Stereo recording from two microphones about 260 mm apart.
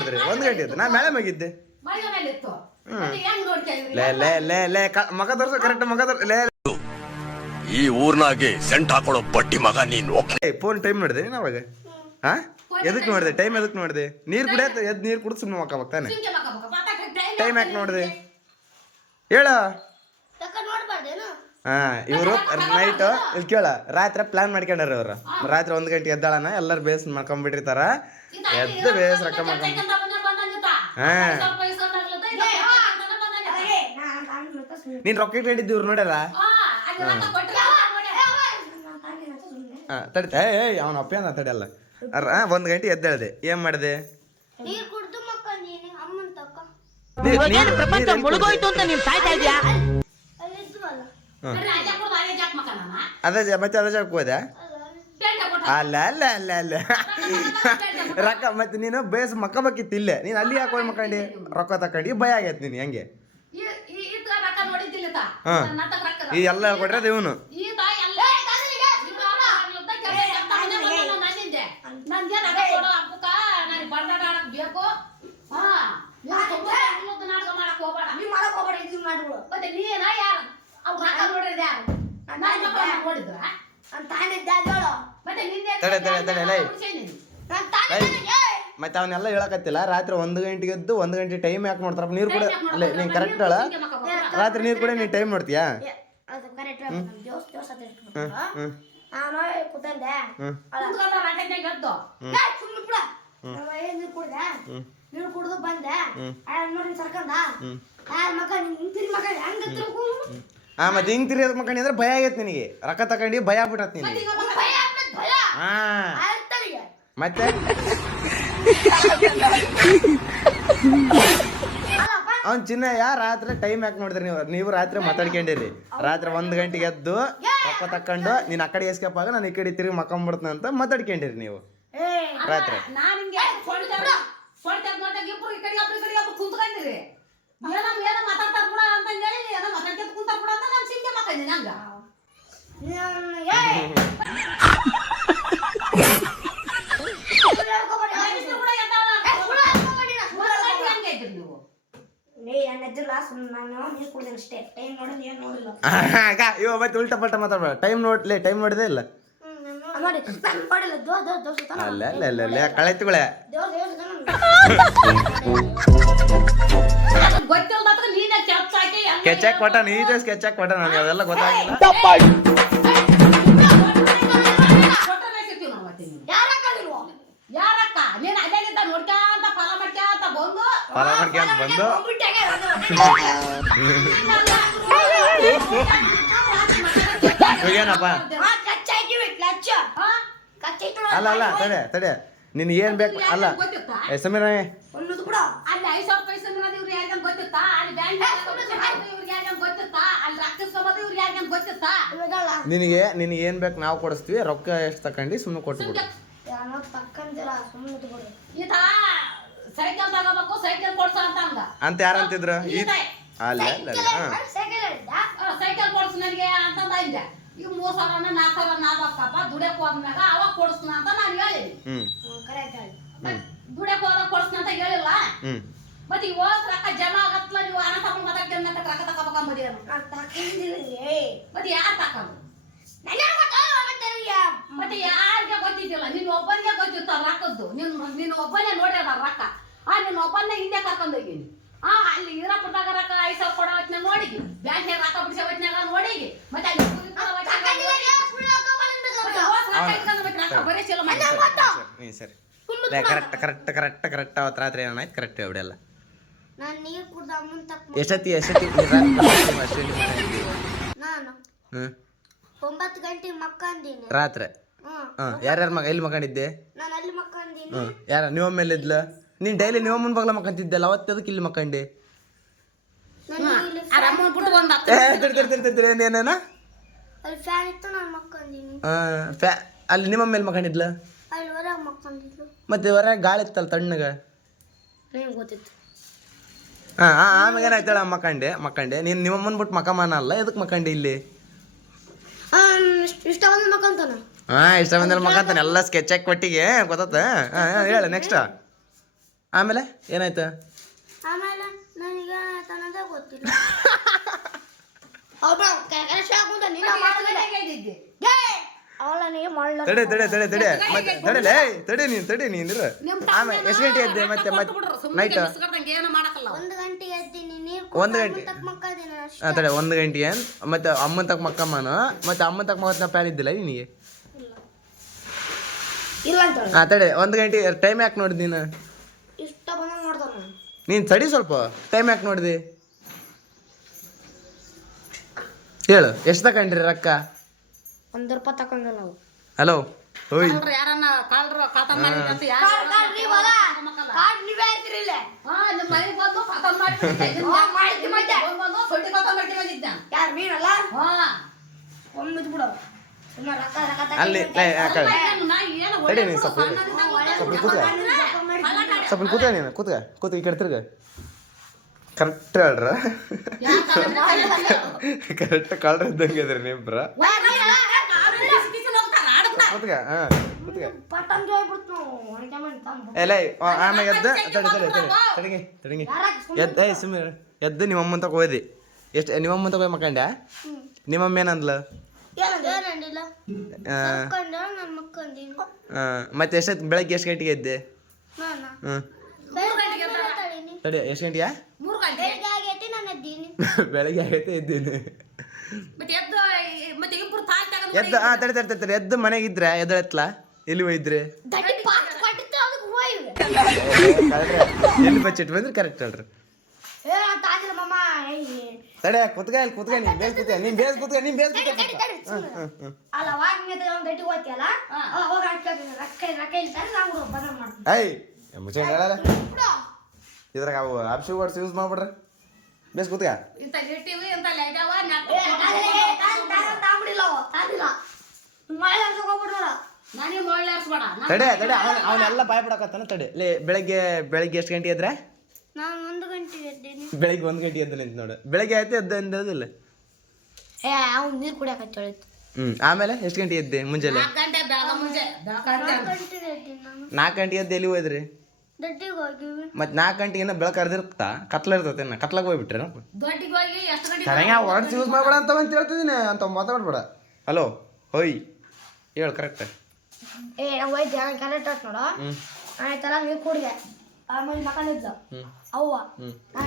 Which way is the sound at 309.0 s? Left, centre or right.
Right.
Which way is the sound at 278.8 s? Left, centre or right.
Centre.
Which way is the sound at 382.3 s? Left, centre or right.
Right.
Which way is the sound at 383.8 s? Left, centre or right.
Centre.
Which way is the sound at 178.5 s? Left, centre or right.
Right.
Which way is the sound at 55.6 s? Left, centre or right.
Centre.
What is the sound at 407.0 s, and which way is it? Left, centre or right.
Child singing, centre.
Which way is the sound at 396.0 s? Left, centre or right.
Right.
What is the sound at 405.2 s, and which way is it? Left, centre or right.
Speech, centre.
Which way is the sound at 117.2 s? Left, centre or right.
Centre.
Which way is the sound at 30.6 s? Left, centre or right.
Centre.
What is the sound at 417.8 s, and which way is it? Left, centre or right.
Speech, centre.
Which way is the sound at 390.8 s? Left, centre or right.
Right.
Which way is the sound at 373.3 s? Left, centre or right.
Centre.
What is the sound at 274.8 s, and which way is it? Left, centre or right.
A man's voice, centre.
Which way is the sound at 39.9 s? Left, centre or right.
Centre.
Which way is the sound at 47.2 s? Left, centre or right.
Centre.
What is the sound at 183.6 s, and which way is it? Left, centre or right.
Speech, left.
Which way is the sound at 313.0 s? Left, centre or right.
Right.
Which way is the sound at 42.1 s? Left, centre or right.
Centre.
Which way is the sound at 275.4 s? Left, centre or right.
Right.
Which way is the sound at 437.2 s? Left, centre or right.
Centre.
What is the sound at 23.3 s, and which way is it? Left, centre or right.
A man's voice, centre.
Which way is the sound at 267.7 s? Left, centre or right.
Centre.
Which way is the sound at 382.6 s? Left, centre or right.
Centre.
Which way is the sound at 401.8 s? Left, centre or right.
Centre.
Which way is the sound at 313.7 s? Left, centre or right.
Centre.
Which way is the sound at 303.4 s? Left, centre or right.
Centre.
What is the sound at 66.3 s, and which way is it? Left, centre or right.
Speech, centre.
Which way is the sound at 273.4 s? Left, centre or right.
Right.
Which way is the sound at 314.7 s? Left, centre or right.
Right.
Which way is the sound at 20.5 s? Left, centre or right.
Centre.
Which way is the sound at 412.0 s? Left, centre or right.
Centre.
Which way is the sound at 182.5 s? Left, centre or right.
Centre.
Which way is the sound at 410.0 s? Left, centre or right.
Right.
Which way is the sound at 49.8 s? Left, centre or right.
Centre.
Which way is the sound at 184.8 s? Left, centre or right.
Centre.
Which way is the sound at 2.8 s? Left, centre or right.
Centre.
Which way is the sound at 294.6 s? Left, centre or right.
Centre.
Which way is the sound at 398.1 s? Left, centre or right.
Centre.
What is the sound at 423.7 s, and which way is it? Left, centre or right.
A woman's voice, right.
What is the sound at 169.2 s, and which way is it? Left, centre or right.
Speech, centre.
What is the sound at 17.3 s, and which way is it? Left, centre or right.
Speech, centre.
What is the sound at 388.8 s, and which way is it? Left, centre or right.
Speech, centre.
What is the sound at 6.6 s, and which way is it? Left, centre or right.
Speech, centre.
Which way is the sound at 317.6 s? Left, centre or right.
Centre.